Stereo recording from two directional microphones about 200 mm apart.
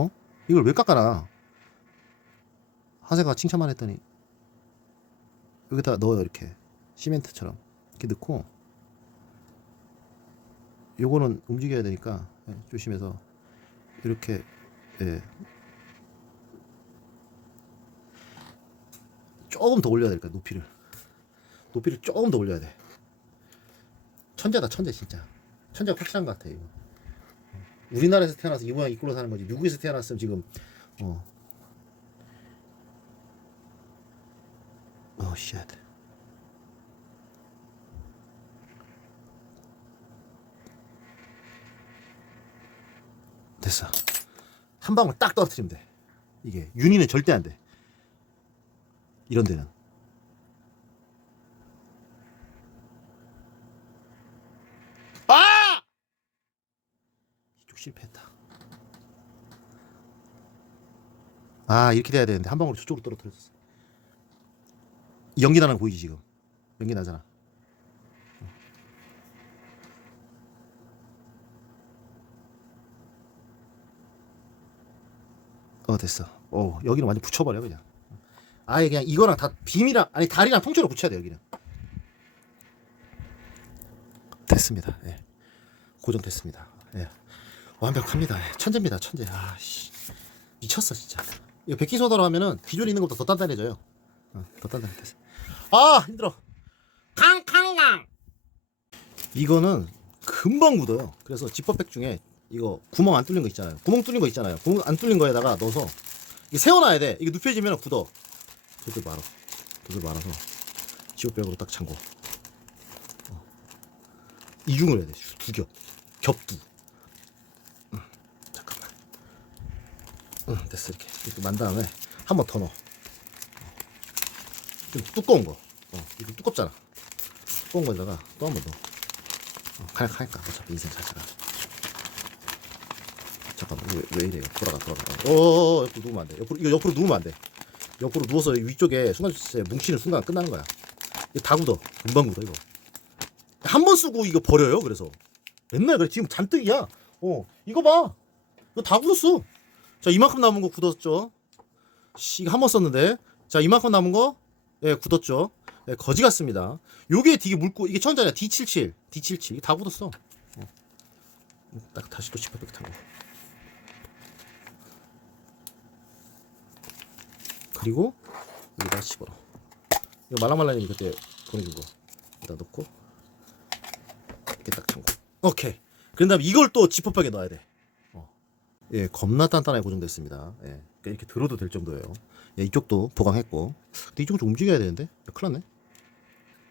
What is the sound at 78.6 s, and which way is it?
Speech, 25° left (ahead or behind).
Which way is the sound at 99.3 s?
40° left (ahead or behind).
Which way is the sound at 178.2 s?
20° left (ahead or behind).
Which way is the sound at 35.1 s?
40° left (ahead or behind).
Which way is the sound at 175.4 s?
35° left (ahead or behind).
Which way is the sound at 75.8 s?
40° left (ahead or behind).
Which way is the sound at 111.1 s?
35° left (ahead or behind).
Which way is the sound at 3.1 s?
45° left (ahead or behind).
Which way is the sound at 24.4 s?
40° left (ahead or behind).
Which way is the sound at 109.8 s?
35° left (ahead or behind).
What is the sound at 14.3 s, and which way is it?
Speech, 45° left (ahead or behind).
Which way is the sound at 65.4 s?
45° left (ahead or behind).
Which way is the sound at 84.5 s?
45° left (ahead or behind).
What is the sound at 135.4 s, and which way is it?
Speech, 35° left (ahead or behind).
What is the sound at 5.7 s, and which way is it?
Speech, 45° left (ahead or behind).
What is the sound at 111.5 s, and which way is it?
Speech, 35° left (ahead or behind).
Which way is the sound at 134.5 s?
20° left (ahead or behind).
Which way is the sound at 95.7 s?
20° left (ahead or behind).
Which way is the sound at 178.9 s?
35° left (ahead or behind).